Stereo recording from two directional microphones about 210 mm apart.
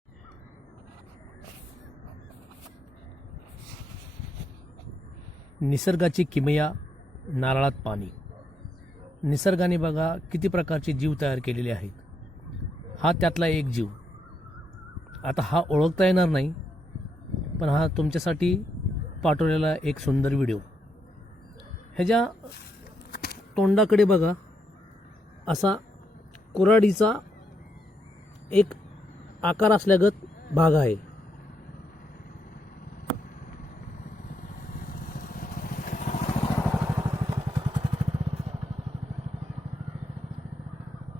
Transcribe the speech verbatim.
निसर्गाची किमया, नारळात पाणी. निसर्गाने बघा किती प्रकारचे जीव तयार केलेले आहेत. हा त्यातला एक जीव. आता हा ओळखता येणार नाही, पण हा तुमच्यासाठी पाठवलेला एक सुंदर व्हिडिओ. ह्याच्या तोंडाकडे बघा असा कुऱ्हाडीचा एक आकार असल्यागत भाग आहे.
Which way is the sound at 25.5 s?
Centre (ahead or behind).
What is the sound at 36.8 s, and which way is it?
Vehicle, 15° right (ahead or behind).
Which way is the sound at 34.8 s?
40° left (ahead or behind).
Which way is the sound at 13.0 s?
Centre (ahead or behind).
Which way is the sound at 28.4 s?
5° left (ahead or behind).